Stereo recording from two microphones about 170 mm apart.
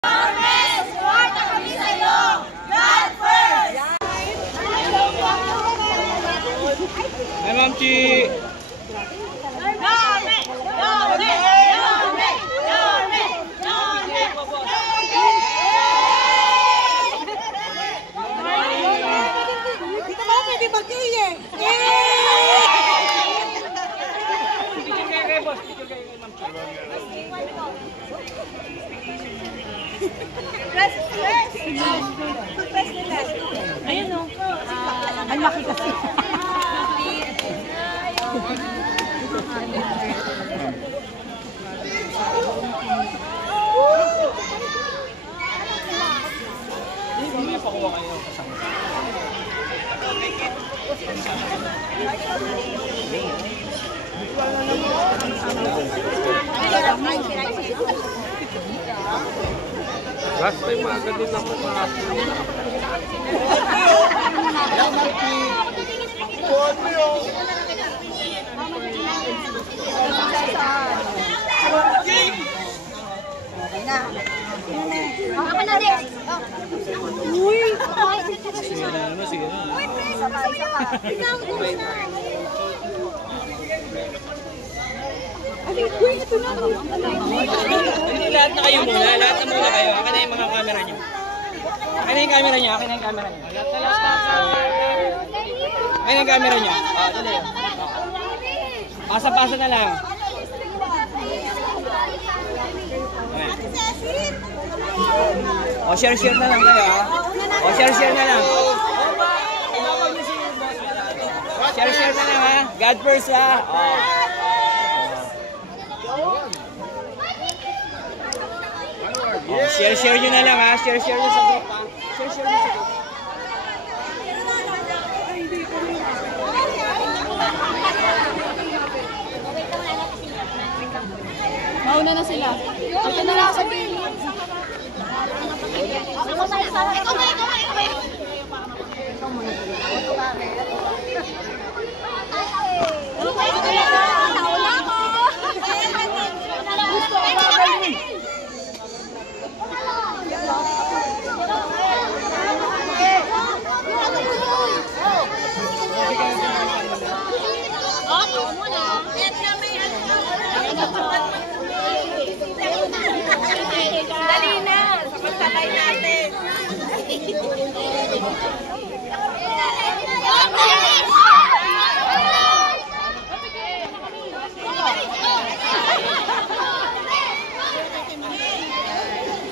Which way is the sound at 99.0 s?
40° left (ahead or behind).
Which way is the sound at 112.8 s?
45° left (ahead or behind).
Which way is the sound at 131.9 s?
40° left (ahead or behind).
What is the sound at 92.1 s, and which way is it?
Speech, 40° left (ahead or behind).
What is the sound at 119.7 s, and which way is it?
Speech, 45° left (ahead or behind).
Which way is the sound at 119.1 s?
90° left.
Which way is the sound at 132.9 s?
20° left (ahead or behind).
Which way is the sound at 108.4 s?
80° left.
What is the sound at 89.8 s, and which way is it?
Chatter, 55° left (ahead or behind).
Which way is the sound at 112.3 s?
60° left (ahead or behind).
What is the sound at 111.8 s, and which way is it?
Speech, 75° left (ahead or behind).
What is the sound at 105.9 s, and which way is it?
Speech, 55° left (ahead or behind).